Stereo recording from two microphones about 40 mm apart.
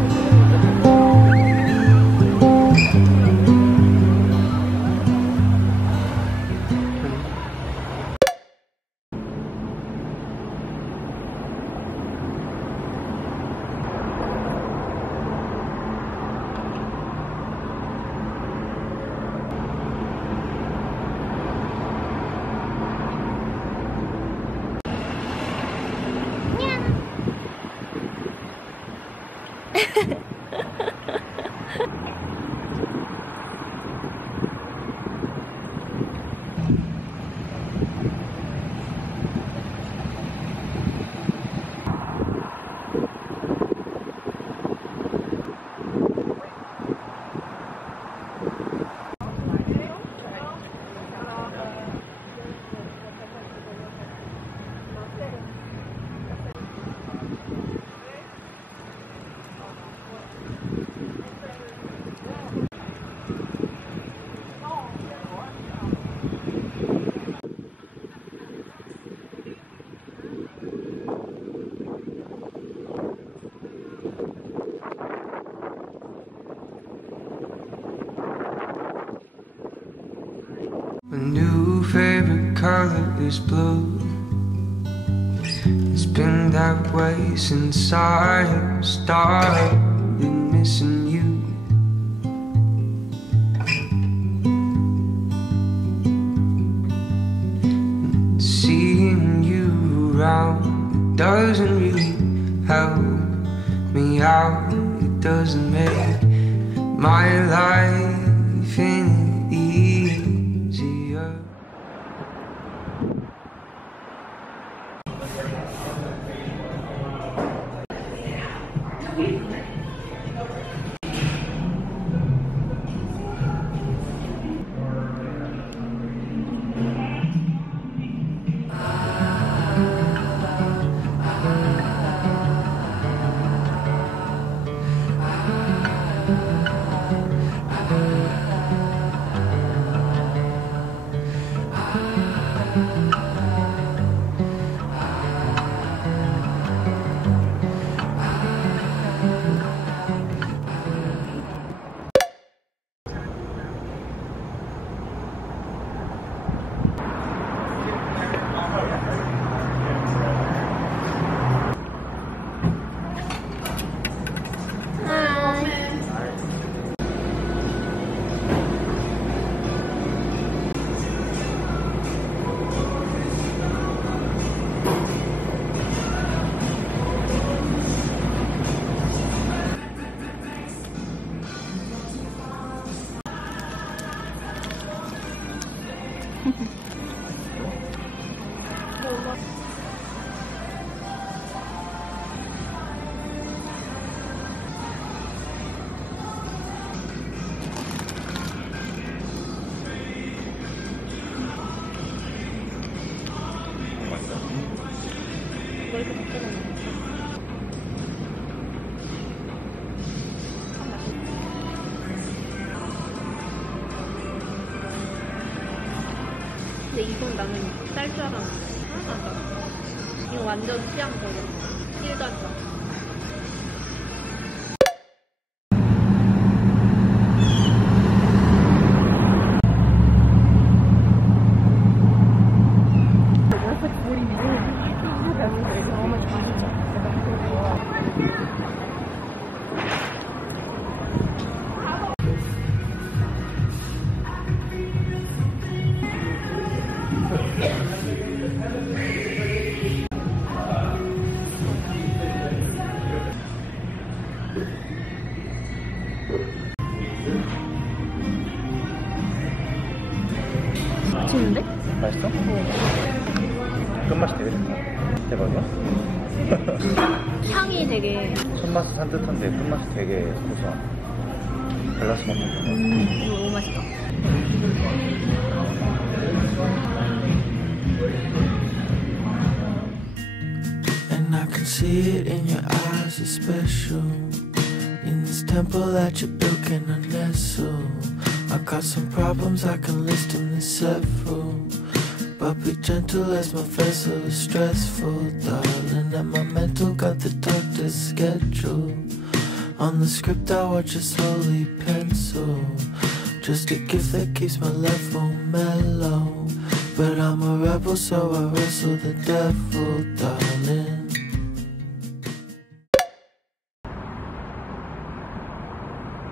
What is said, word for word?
My new favorite color is blue. It's been that way since I started missing you. And seeing you around, it doesn't really help me out. It doesn't make my life any easier. 근데 이건 나는 쌀 줄 알았는데 하나도 안 짜. 이거 완전 취향 저거. 일도 안 짜. 맛있는데? 맛있어? 어. 끝맛이 되게 좋다. 대박이야? 향이 되게 첫맛은 산뜻한데 끝맛이 되게 고소한 밸런스 먹는 거. 음, 이거 너무 맛있다. And I can see it in your eyes, it's special. In this temple that you built, can I nestle? I got some problems, I can list them in several. But be gentle as my vessel is stressful, darling. And my mental got the doctor's schedule. On the script I watch it slowly pencil. Just a gift that keeps my level mellow. But I'm a rebel, so I wrestle the devil, darling.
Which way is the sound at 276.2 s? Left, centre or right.
Left.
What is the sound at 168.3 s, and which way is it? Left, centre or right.
Music, right.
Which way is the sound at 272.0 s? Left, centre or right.
Right.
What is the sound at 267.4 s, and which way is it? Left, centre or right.
Music, left.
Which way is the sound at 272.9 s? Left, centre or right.
Right.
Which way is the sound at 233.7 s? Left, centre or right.
Right.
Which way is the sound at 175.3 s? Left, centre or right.
Left.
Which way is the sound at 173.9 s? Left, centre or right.
Left.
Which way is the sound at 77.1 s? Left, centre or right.
Left.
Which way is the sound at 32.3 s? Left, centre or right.
Right.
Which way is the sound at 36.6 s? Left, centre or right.
Right.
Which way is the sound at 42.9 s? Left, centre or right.
Right.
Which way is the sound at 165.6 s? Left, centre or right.
Right.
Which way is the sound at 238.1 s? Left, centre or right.
Right.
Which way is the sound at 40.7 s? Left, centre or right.
Right.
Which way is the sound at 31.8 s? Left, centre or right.
Right.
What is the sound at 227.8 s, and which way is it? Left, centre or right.
Vehicle, centre.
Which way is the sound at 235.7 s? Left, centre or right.
Right.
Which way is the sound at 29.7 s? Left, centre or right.
Centre.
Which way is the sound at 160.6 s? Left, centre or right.
Left.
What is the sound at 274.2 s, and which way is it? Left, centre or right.
Music, left.